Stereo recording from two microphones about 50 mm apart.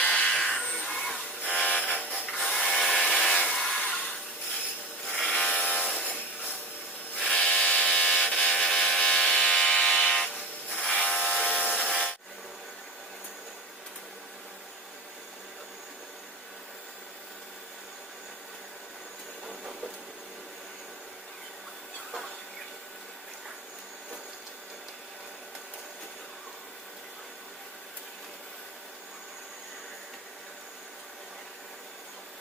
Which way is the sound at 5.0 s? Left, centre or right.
Centre.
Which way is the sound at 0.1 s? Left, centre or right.
Left.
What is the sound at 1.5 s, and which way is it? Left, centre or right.
Printer, left.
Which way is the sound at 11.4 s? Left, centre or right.
Left.